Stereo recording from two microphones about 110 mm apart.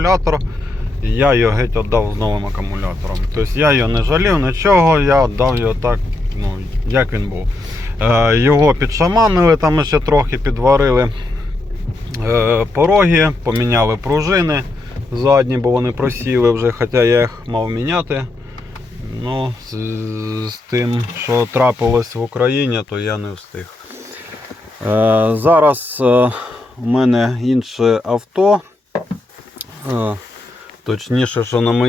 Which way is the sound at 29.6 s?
15° right (ahead or behind).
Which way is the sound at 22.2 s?
10° right (ahead or behind).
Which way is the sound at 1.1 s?
20° right (ahead or behind).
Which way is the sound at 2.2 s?
35° right (ahead or behind).